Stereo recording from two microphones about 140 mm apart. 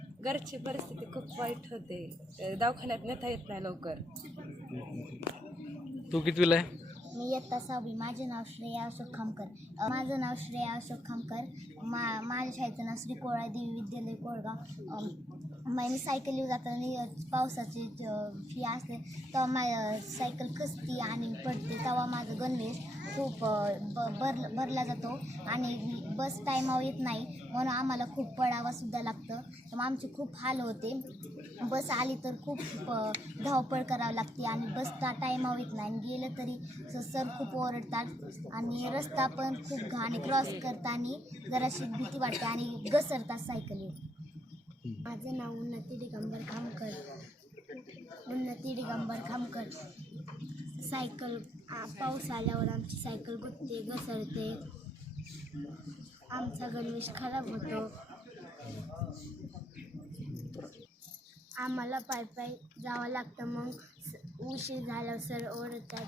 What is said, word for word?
घरची परिस्थिती खूप वाईट होते, दवाखान्यात नेता येत नाही लवकर. तू कितवीला आहे? मी इयत्ता सहावी. माझे नाव श्रेया अशोक खामकर. माझं नाव श्रेया अशोक खामकर. मा माझ्या शाळेचं नाव श्री कोळा देवी विद्यालय कोळगाव. मी सायकलीवर जाताना पावसाची फी असते तेव्हा मा सायकल खचती आणि पडते, तेव्हा माझं गणवेश खूप भर भरला जातो आणि बस टायमावर येत नाही म्हणून आम्हाला खूप पडावासुद्धा लागतं. तर मग आमचे खूप हाल होते. बस आली तर खूप धावपळ करावी लागते आणि बस टा टायमावर येत नाही आणि गेलं तरी सर खूप ओरडतात आणि रस्ता पण खूप घाण क्रॉस करताना जराशी भीती वाटते आणि घसरतात सायकलीवर. माझं नाव उन्नती दिगंबर खामकर. उन्नती दिगंबर खामकर. सायकल पाऊस आल्यावर आमची सायकल गुतते, घसरते, आमचा गणवेश खराब होतो. आम्हाला पाय पाय जावं लागतं, मग उशीर झाल्यावर सर ओरडतात.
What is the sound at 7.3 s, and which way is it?
A woman's voice, 25° right (ahead or behind).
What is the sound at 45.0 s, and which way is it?
A woman's voice, 15° right (ahead or behind).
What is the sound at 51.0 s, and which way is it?
A child's voice, 40° right (ahead or behind).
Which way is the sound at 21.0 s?
25° right (ahead or behind).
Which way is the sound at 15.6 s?
20° right (ahead or behind).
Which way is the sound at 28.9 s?
45° right (ahead or behind).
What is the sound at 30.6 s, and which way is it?
A woman's voice, 50° right (ahead or behind).